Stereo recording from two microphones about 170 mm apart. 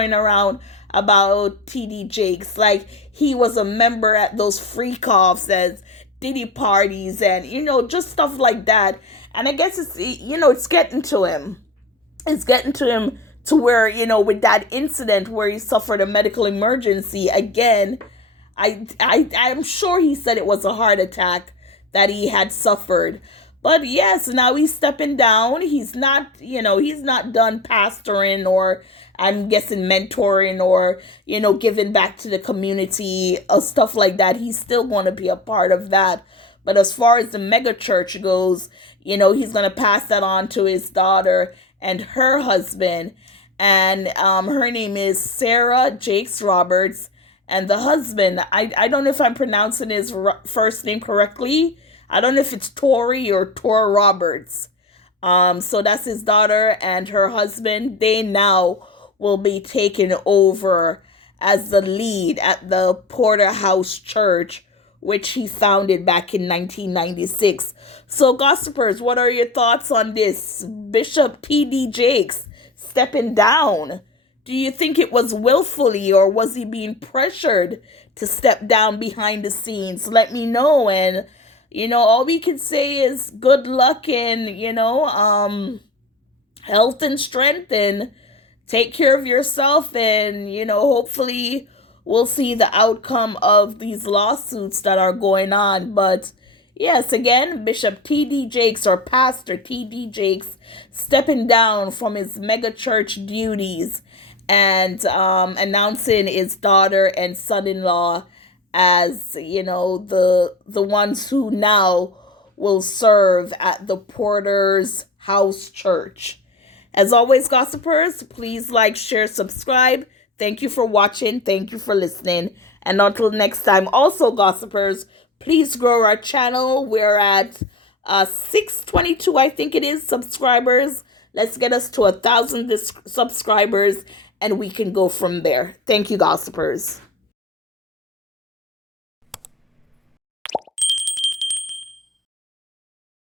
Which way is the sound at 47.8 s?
35° left (ahead or behind).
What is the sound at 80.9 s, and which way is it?
A woman's voice, 35° left (ahead or behind).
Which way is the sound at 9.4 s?
25° left (ahead or behind).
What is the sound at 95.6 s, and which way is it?
Speech, 25° left (ahead or behind).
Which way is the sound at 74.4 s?
35° left (ahead or behind).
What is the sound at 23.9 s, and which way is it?
A woman's voice, 35° left (ahead or behind).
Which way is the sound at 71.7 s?
35° left (ahead or behind).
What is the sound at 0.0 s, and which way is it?
Speech, 35° left (ahead or behind).